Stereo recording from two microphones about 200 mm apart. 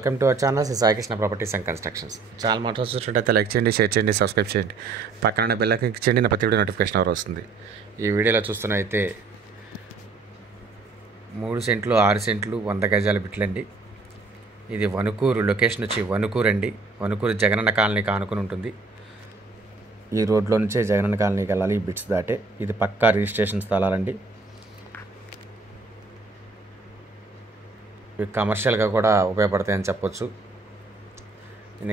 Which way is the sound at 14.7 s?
5° right (ahead or behind).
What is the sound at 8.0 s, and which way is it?
Speech, 10° right (ahead or behind).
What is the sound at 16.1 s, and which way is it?
Speech, 5° right (ahead or behind).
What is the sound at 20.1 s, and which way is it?
Speech, 15° right (ahead or behind).